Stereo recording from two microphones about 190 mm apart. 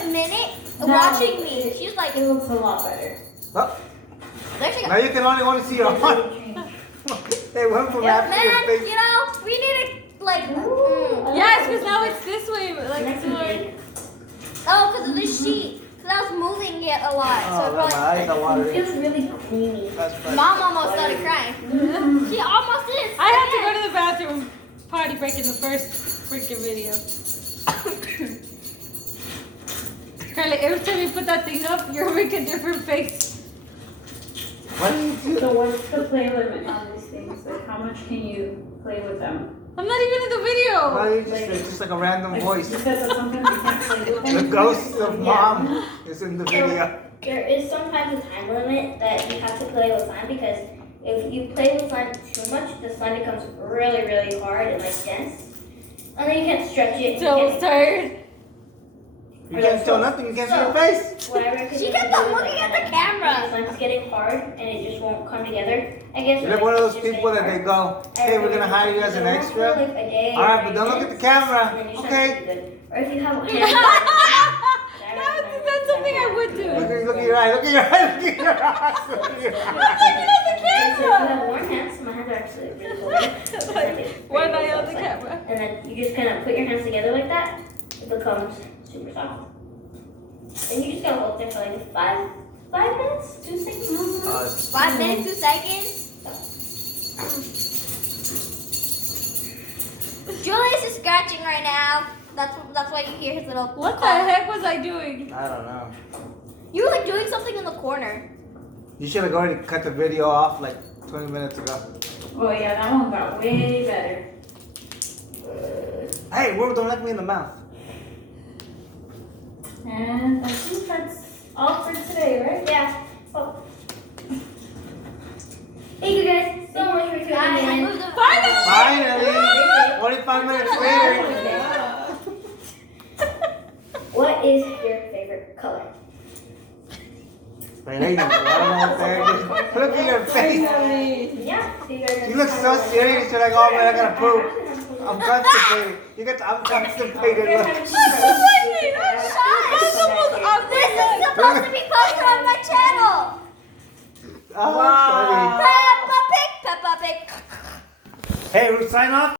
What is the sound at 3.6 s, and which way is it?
A man's voice, 15° right (ahead or behind).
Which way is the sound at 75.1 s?
5° right (ahead or behind).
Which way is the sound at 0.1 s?
10° left (ahead or behind).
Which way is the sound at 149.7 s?
5° right (ahead or behind).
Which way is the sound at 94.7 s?
10° left (ahead or behind).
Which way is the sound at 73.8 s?
10° left (ahead or behind).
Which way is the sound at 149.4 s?
10° left (ahead or behind).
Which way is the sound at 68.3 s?
15° right (ahead or behind).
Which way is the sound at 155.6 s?
10° left (ahead or behind).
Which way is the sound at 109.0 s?
15° right (ahead or behind).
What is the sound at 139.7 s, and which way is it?
A man's voice, 15° right (ahead or behind).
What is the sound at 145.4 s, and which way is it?
Speech, 10° left (ahead or behind).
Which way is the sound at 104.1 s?
Centre (ahead or behind).